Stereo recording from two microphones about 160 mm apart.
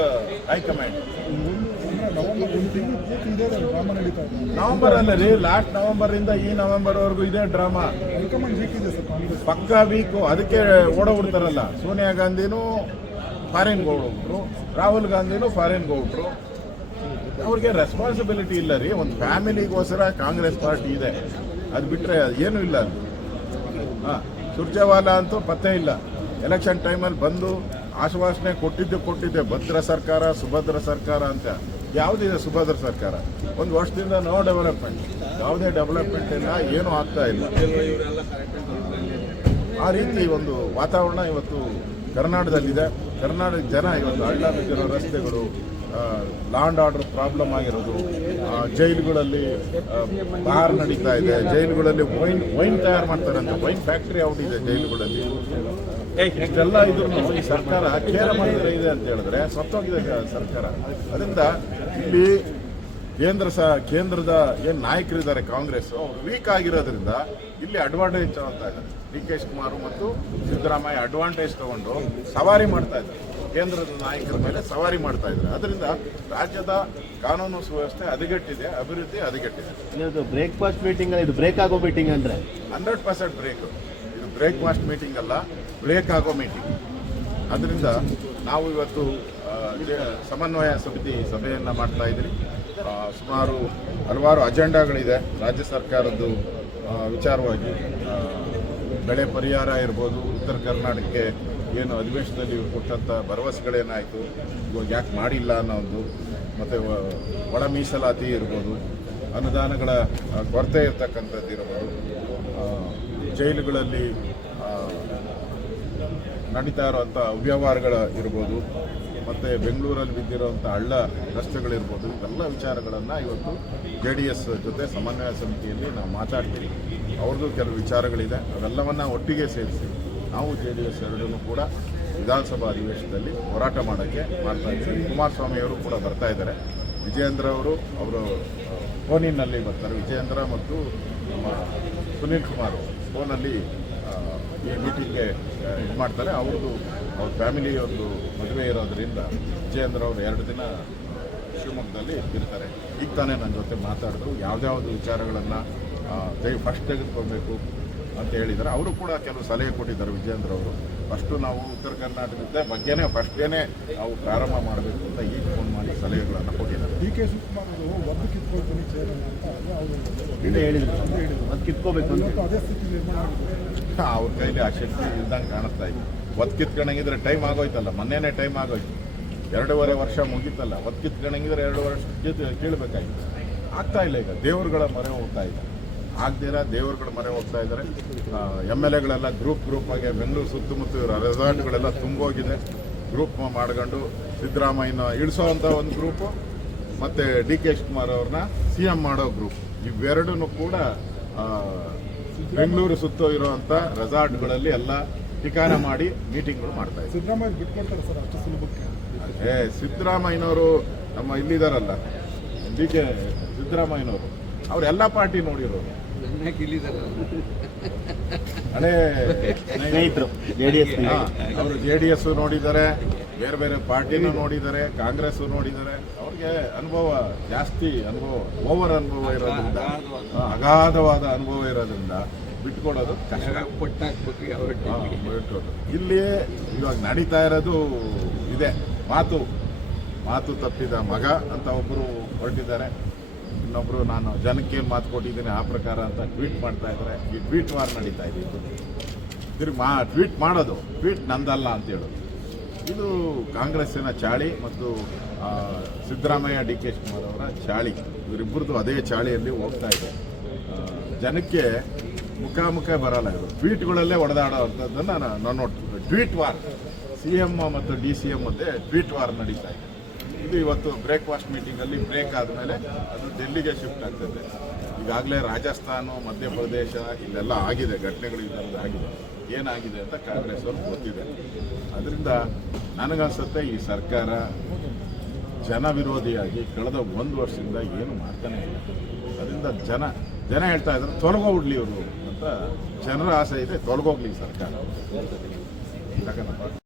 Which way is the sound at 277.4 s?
20° left (ahead or behind).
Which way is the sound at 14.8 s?
25° left (ahead or behind).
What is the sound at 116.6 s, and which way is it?
Speech, 30° left (ahead or behind).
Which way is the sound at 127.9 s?
20° left (ahead or behind).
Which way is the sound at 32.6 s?
20° left (ahead or behind).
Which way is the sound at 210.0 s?
20° left (ahead or behind).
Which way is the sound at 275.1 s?
30° left (ahead or behind).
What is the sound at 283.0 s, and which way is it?
A man's voice, 25° left (ahead or behind).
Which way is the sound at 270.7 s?
25° left (ahead or behind).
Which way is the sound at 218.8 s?
25° left (ahead or behind).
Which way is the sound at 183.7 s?
25° left (ahead or behind).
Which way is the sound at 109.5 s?
30° left (ahead or behind).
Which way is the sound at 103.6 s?
20° left (ahead or behind).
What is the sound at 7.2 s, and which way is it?
A man's voice, 25° left (ahead or behind).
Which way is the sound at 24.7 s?
25° left (ahead or behind).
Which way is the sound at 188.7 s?
20° left (ahead or behind).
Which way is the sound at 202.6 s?
25° left (ahead or behind).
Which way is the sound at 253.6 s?
20° left (ahead or behind).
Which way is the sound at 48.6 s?
30° left (ahead or behind).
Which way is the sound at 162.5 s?
25° left (ahead or behind).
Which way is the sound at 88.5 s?
20° left (ahead or behind).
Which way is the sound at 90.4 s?
20° left (ahead or behind).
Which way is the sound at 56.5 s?
30° left (ahead or behind).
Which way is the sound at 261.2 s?
30° left (ahead or behind).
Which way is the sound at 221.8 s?
30° left (ahead or behind).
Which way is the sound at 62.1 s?
25° left (ahead or behind).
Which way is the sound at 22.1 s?
20° left (ahead or behind).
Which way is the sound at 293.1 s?
25° left (ahead or behind).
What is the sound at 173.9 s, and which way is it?
Speech, 15° left (ahead or behind).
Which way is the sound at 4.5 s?
25° left (ahead or behind).